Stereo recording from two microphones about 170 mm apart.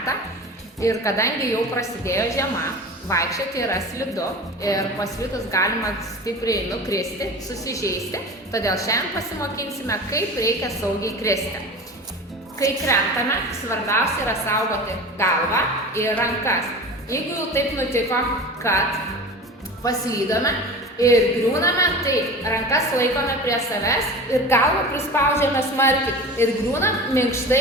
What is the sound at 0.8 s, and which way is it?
A woman's voice, 20° left (ahead or behind).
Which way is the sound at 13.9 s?
15° left (ahead or behind).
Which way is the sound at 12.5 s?
15° left (ahead or behind).